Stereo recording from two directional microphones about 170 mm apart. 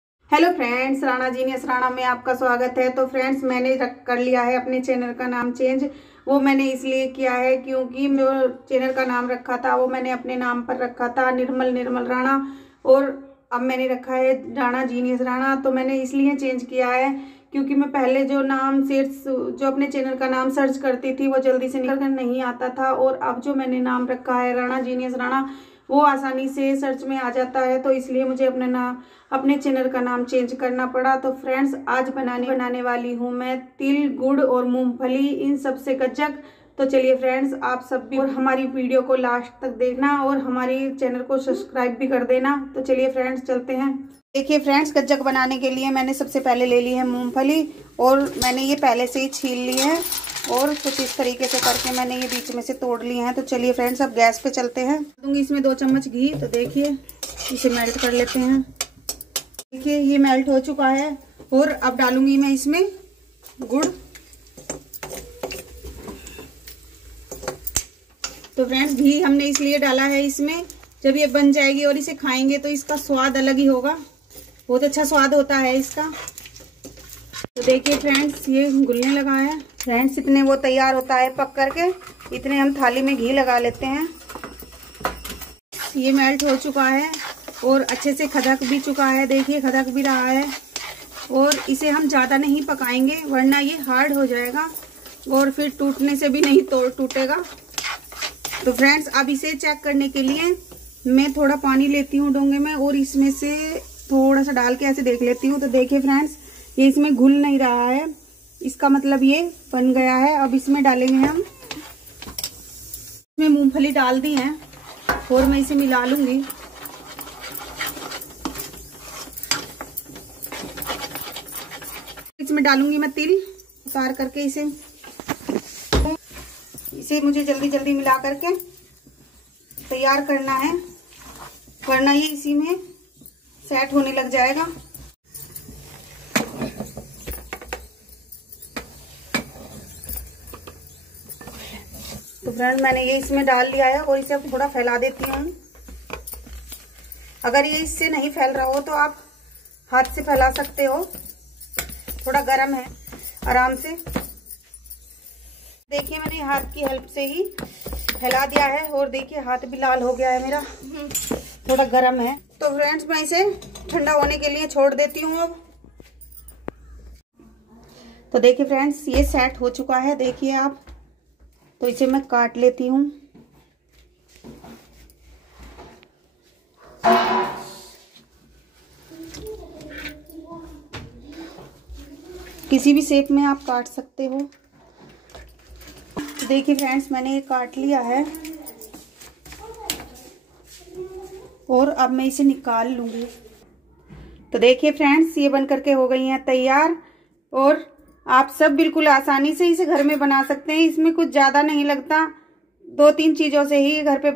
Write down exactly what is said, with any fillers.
Hello friends, Rana genius Rana में आपका स्वागत है। तो फ्रेंड्स, मैंने कर लिया है अपने चैनल का नाम चेंज। वो मैंने इसलिए किया है क्योंकि जो चैनल का नाम रखा था वो मैंने अपने नाम पर रखा था निर्मल निर्मल राणा, और अब मैंने रखा है राणा जीनियस राणा। तो मैंने इसलिए चेंज किया है क्योंकि मैं पहले जो नाम सर्च जो अपने चैनल का नाम सर्च करती थी वो जल्दी से निकल कर नहीं आता था, और अब जो मैंने नाम रखा है राणा जीनियस राणा वो आसानी से सर्च में आ जाता है। तो इसलिए मुझे अपना नाम अपने चैनल का नाम चेंज करना पड़ा। तो फ्रेंड्स, आज बनाने बनाने वाली हूँ मैं तिल, गुड़ और मूंगफली, इन सब से गज्जक। तो चलिए फ्रेंड्स, आप सब भी और हमारी वीडियो को लास्ट तक देखना और हमारी चैनल को सब्सक्राइब भी कर देना। तो चलिए फ्रेंड्स, चलते हैं। देखिए फ्रेंड्स, गज्जक बनाने के लिए मैंने सबसे पहले ले ली है मूंगफली, और मैंने ये पहले से ही छील ली है और कुछ इस तरीके से करके मैंने ये बीच में से तोड़ लिए हैं। तो चलिए फ्रेंड्स, अब गैस पे चलते हैं। दूंगी इसमें दो चम्मच घी। तो देखिए इसे मेल्ट कर लेते हैं। देखिए ये मेल्ट हो चुका है, और अब डालूंगी मैं इसमें गुड़। तो फ्रेंड्स, घी हमने इसलिए डाला है इसमें, जब ये बन जाएगी और इसे खाएंगे तो इसका स्वाद अलग ही होगा, बहुत अच्छा स्वाद होता है इसका। तो देखिए फ्रेंड्स, ये घुलने लगा है। फ्रेंड्स, इतने वो तैयार होता है पक करके, इतने हम थाली में घी लगा लेते हैं। ये मेल्ट हो चुका है और अच्छे से खदक भी चुका है। देखिए खदक भी रहा है, और इसे हम ज़्यादा नहीं पकाएंगे वरना ये हार्ड हो जाएगा और फिर टूटने से भी नहीं तोड़ टूटेगा। तो फ्रेंड्स, अब इसे चेक करने के लिए मैं थोड़ा पानी लेती हूँ डोंगे में, और इसमें से थोड़ा सा डाल के ऐसे देख लेती हूँ। तो देखिए फ्रेंड्स, ये इसमें घुल नहीं रहा है, इसका मतलब ये बन गया है। अब इसमें डालेंगे हम, इसमें मूंगफली डाल दी है और मैं इसे मिला लूंगी। इसमें डालूंगी मैं तिल, उतार करके इसे इसे मुझे जल्दी जल्दी मिला करके तैयार करना है, वरना ये इसी में सेट होने लग जाएगा। तो फ्रेंड, मैंने ये इसमें डाल लिया है और इसे थोड़ा फैला देती हूँ। अगर ये इससे नहीं फैल रहा हो तो आप हाथ से फैला सकते हो, थोड़ा गर्म है, आराम से। देखिए मैंने हाथ की हेल्प से ही फैला दिया है, और देखिए हाथ भी लाल हो गया है मेरा, थोड़ा गर्म है। तो फ्रेंड्स, मैं इसे ठंडा होने के लिए छोड़ देती हूँ अब। तो देखिए फ्रेंड्स, ये सेट हो चुका है, देखिए आप। तो इसे मैं काट लेती हूँ। किसी भी शेप में आप काट सकते हो। देखिए फ्रेंड्स, मैंने ये काट लिया है, और अब मैं इसे निकाल लूंगी। तो देखिए फ्रेंड्स, ये बन करके हो गई हैं तैयार, और आप सब बिल्कुल आसानी से इसे घर में बना सकते हैं। इसमें कुछ ज़्यादा नहीं लगता, दो तीन चीज़ों से ही घर पे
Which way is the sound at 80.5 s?
Centre (ahead or behind).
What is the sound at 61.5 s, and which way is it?
Speech, 65° right (ahead or behind).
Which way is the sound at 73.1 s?
60° right (ahead or behind).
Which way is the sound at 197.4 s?
Centre (ahead or behind).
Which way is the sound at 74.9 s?
60° right (ahead or behind).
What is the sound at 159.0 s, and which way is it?
A woman's voice, 20° left (ahead or behind).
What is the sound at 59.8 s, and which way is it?
Speech, 90° right.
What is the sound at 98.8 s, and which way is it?
Speech, 75° right (ahead or behind).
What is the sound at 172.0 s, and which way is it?
A woman's voice, 35° right (ahead or behind).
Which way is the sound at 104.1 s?
45° right (ahead or behind).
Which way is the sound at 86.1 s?
80° right.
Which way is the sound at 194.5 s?
5° right (ahead or behind).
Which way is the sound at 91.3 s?
70° right (ahead or behind).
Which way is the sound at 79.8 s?
35° left (ahead or behind).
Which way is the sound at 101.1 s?
70° right (ahead or behind).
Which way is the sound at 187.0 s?
40° right (ahead or behind).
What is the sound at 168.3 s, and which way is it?
A woman's voice, 30° right (ahead or behind).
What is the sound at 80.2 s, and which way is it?
Speech, 20° left (ahead or behind).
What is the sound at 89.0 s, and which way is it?
Speech, 75° right (ahead or behind).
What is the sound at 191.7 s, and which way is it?
Speech, 40° right (ahead or behind).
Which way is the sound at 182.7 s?
40° right (ahead or behind).